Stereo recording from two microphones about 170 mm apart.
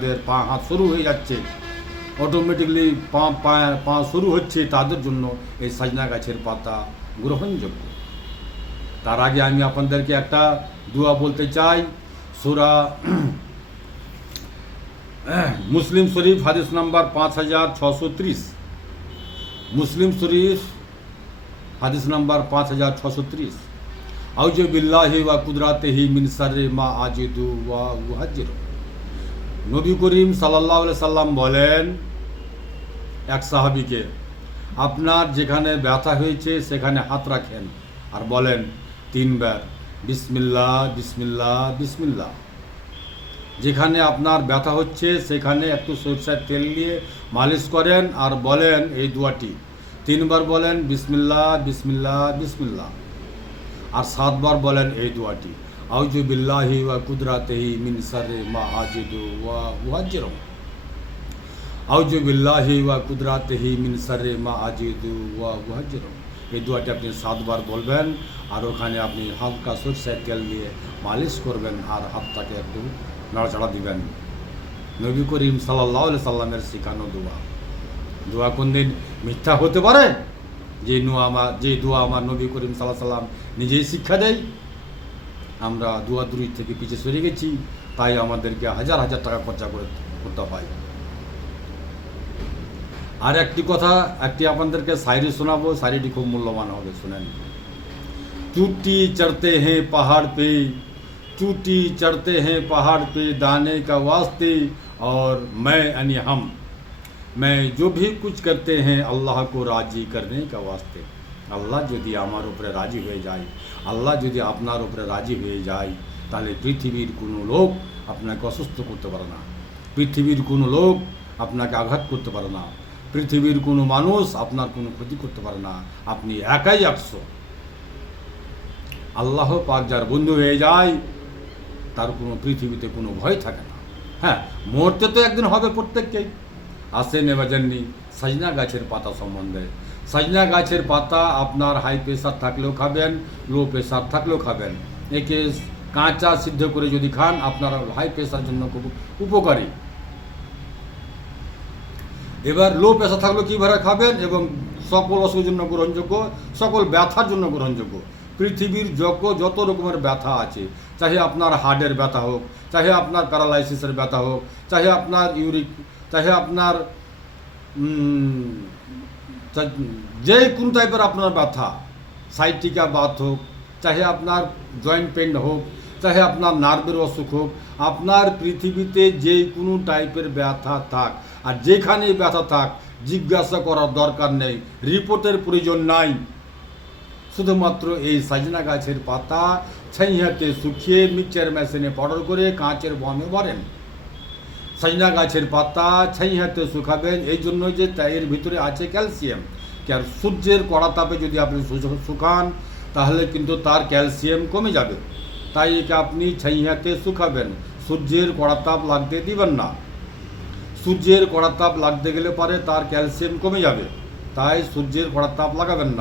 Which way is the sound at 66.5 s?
20° right (ahead or behind).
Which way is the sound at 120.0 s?
20° right (ahead or behind).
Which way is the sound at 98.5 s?
20° right (ahead or behind).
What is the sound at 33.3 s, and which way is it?
A man's voice, 20° right (ahead or behind).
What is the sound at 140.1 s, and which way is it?
A man's voice, 20° right (ahead or behind).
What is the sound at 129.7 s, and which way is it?
A man's voice, 20° right (ahead or behind).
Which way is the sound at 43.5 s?
20° right (ahead or behind).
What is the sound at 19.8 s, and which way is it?
A man's voice, 20° right (ahead or behind).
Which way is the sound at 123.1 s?
20° right (ahead or behind).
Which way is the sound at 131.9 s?
20° right (ahead or behind).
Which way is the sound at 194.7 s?
20° right (ahead or behind).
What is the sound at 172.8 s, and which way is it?
Speech, 20° right (ahead or behind).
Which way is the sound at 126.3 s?
20° right (ahead or behind).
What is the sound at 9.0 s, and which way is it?
A man's voice, 20° right (ahead or behind).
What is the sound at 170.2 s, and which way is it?
A man's voice, 20° right (ahead or behind).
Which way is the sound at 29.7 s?
20° right (ahead or behind).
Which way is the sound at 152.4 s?
20° right (ahead or behind).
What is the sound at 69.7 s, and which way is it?
A man's voice, 20° right (ahead or behind).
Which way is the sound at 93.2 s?
20° right (ahead or behind).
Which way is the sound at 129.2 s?
20° right (ahead or behind).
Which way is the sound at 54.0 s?
20° right (ahead or behind).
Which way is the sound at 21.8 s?
20° right (ahead or behind).